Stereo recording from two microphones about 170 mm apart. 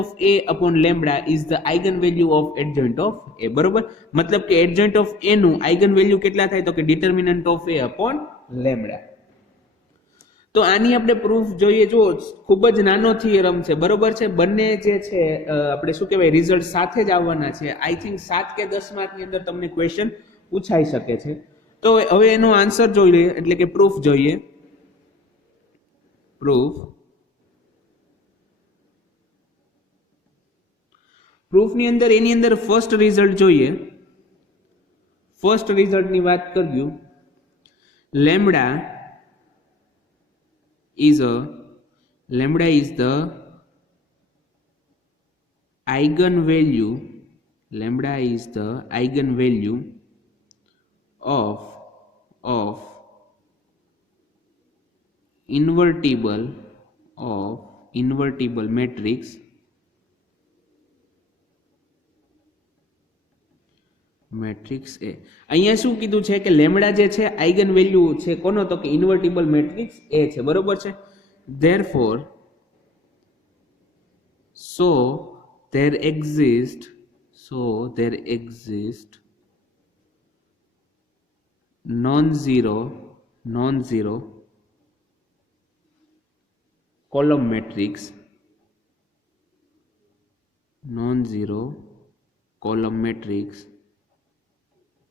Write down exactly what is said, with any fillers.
of a upon lambda is the eigenvalue of adjoint of a. બરોબર, મતલબ કે adjoint of a નું eigenvalue કેટલા થાય તો કે determinant of a upon lambda. તો આની આપણે પ્રૂફ જોઈએ. જો ખૂબ જ નાનો થિયરમ છે, બરોબર છે, બંને જે છે આપણે શું કહેવાય રિઝલ્ટ સાથે જ આવવાના છે. આઈ થિંક સાત કે દસ માર્કની અંદર તમને ક્વેશ્ચન પૂછાઈ શકે છે. તો હવે એનો આન્સર જોઈ લઈએ, એટલે કે પ્રૂફ જોઈએ. પ્રૂફ પ્રૂફની અંદર એની અંદર ફર્સ્ટ રિઝલ્ટ જોઈએ. ફર્સ્ટ રિઝલ્ટની વાત કર્યું, lambda is a lambda is the eigenvalue lambda is the eigenvalue of of invertible of invertible matrix matrix એ. અહીંયા શું કીધું છે કે લેમ્બડા જે છે આઇગન વેલ્યુ છે કોનો તો કે ઇન્વર્ટિબલ મેટ્રિક્સ એ છે. બરોબર છે. therefore so there exist so there exist non-zero non-zero column matrix non-zero column matrix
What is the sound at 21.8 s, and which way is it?
A man's voice, 35° left (ahead or behind).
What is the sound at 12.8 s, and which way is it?
Speech, 35° left (ahead or behind).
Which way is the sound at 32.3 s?
50° left (ahead or behind).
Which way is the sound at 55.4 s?
45° left (ahead or behind).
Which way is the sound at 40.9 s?
50° left (ahead or behind).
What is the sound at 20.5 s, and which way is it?
Speech, 5° left (ahead or behind).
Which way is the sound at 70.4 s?
20° left (ahead or behind).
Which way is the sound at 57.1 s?
40° left (ahead or behind).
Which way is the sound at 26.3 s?
50° left (ahead or behind).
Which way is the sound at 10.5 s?
30° left (ahead or behind).